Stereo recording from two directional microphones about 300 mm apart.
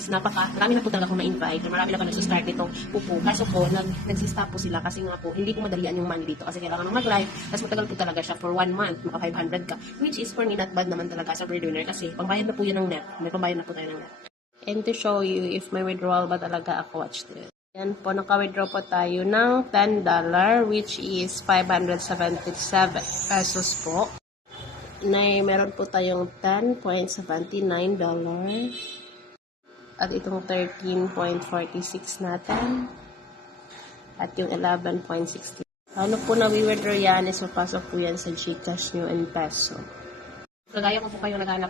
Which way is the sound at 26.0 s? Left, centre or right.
Centre.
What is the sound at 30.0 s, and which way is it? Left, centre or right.
Speech, centre.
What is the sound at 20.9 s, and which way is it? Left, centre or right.
A woman's voice, centre.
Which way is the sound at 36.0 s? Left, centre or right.
Centre.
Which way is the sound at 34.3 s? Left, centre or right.
Centre.